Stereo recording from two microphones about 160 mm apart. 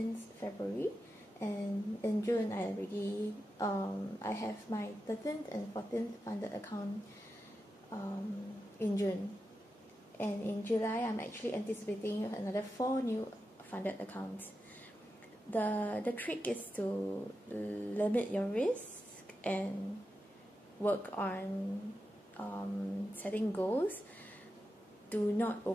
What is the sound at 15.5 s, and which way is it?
Speech, 10° left (ahead or behind).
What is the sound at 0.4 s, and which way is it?
A woman's voice, 15° left (ahead or behind).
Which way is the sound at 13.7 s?
10° left (ahead or behind).